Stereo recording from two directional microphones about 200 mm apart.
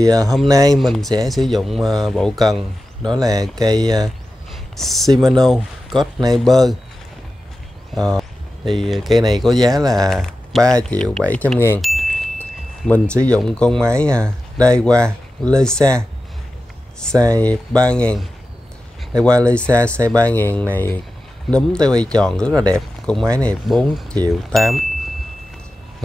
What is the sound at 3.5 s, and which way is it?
Speech, 20° right (ahead or behind).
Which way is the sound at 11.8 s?
Centre (ahead or behind).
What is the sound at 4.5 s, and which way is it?
Speech, centre (ahead or behind).